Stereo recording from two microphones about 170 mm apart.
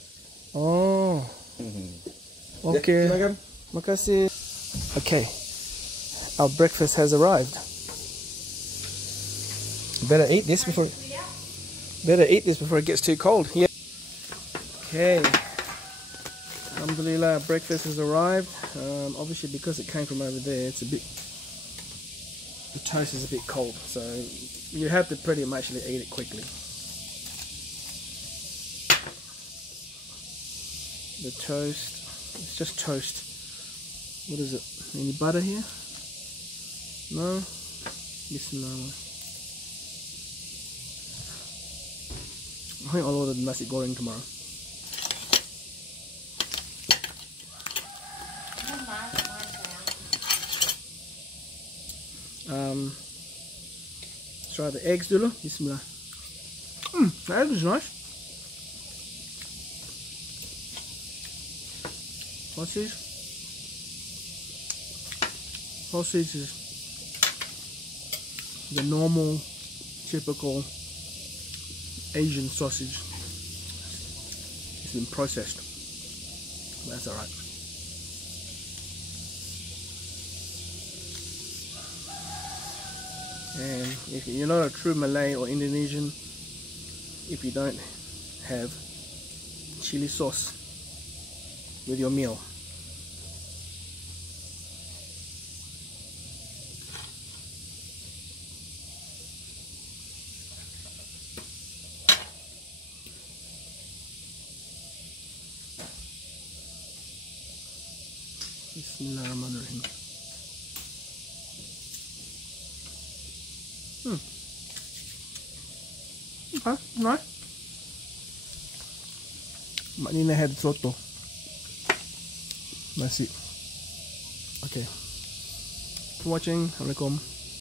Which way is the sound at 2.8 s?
65° right (ahead or behind).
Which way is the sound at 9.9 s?
15° right (ahead or behind).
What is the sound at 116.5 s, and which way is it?
Speech, 10° right (ahead or behind).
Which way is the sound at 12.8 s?
5° right (ahead or behind).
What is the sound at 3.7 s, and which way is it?
Speech, 25° right (ahead or behind).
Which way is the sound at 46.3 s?
30° left (ahead or behind).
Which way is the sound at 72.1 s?
10° right (ahead or behind).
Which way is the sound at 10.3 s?
40° right (ahead or behind).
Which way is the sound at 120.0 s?
20° left (ahead or behind).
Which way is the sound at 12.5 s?
20° right (ahead or behind).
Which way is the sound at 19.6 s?
5° right (ahead or behind).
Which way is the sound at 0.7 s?
65° right (ahead or behind).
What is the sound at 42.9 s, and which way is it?
Speech, centre (ahead or behind).